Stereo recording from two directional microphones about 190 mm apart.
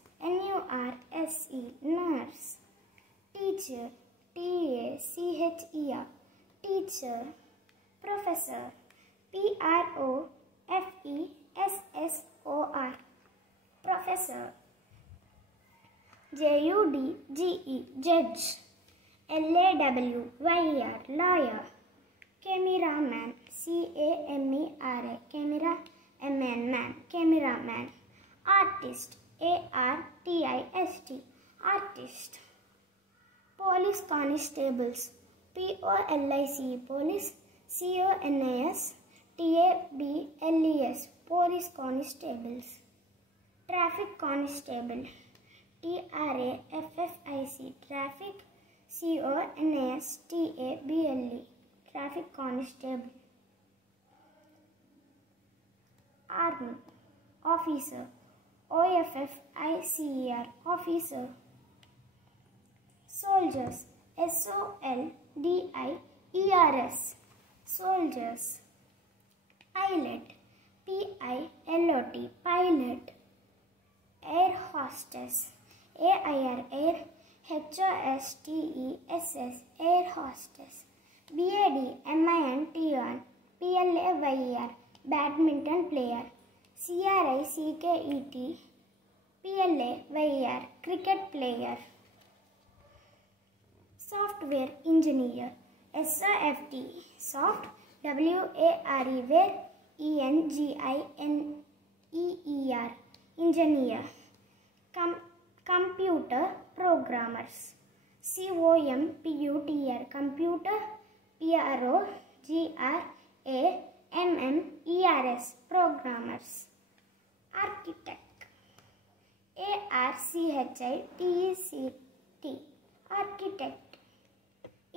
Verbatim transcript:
N U R S E, nurse. Teacher, T A C H E R, teacher. Professor, P R O F E S S O R, professor. J U D G E, judge. L A W Y R, lawyer. Cameraman, C A M E R A, camera, M A N, man, cameraman. Artist, A R T I S T, artist. Police constables, P O L I C E, police, C O N I S T A B L E S, police constables. Traffic constable, T R A F F I C, traffic, C O N I S T A B L E, traffic constable. Army, officer, O F F I C E R, officer. Soldiers, S O L D I E R S, soldiers. Pilot, P I L O T, pilot. Air hostess, A I R, air, H O S T E S S, air hostess. B A D M I N T O N, P L A Y E R, badminton player. C R I C K E T, P L A Y E R, cricket player. Software engineer, S O F T, soft, W A R E, where, E N G I N E E R, engineer. Com computer programmers, C O M P U T R, computer, P R O G R A M M E R S, programmers. Architect, A R C H I T E C T, architect.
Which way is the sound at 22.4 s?
40° right (ahead or behind).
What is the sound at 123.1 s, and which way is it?
A child's voice, 45° right (ahead or behind).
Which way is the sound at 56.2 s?
35° right (ahead or behind).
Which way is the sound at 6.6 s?
40° right (ahead or behind).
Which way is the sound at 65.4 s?
35° right (ahead or behind).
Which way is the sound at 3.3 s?
40° right (ahead or behind).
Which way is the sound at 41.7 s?
35° right (ahead or behind).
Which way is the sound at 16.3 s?
35° right (ahead or behind).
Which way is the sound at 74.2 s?
35° right (ahead or behind).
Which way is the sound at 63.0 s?
40° right (ahead or behind).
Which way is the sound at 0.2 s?
40° right (ahead or behind).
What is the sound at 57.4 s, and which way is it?
A child's voice, 40° right (ahead or behind).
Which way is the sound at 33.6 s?
40° right (ahead or behind).